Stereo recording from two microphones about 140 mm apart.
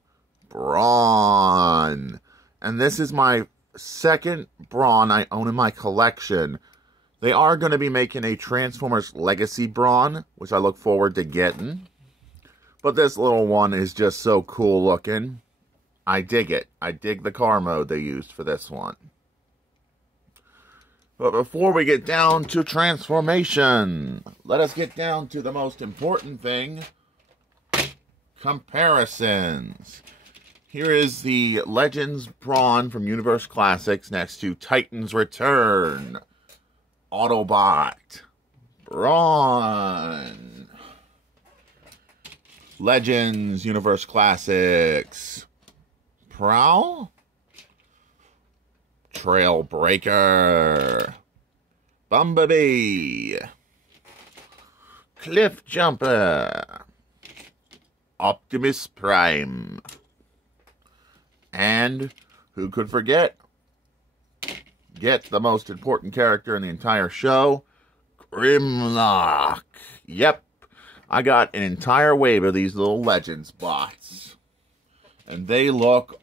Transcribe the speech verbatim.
Brawn. And this is my second Brawn I own in my collection. They are going to be making a Transformers Legacy Brawn, which I look forward to getting. But this little one is just so cool looking. I dig it. I dig the car mode they used for this one. But before we get down to transformation, let us get down to the most important thing. Comparisons. Here is the Legends Brawn from Universe Classics next to Titans Return. Autobot. Brawn. Legends Universe Classics. Prowl. Trailbreaker. Bumblebee. Cliff Jumper. Optimus Prime. And who could forget? Get the most important character in the entire show, Grimlock. Yep, I got an entire wave of these little Legends bots. And they look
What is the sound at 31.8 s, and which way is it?
Speech, 10° right (ahead or behind).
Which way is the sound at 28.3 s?
50° right (ahead or behind).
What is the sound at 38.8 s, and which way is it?
Speech, 10° left (ahead or behind).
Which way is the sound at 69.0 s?
10° left (ahead or behind).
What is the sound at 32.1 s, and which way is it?
Speech, 10° left (ahead or behind).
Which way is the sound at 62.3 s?
25° right (ahead or behind).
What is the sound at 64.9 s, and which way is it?
Speech, 25° right (ahead or behind).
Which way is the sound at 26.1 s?
45° right (ahead or behind).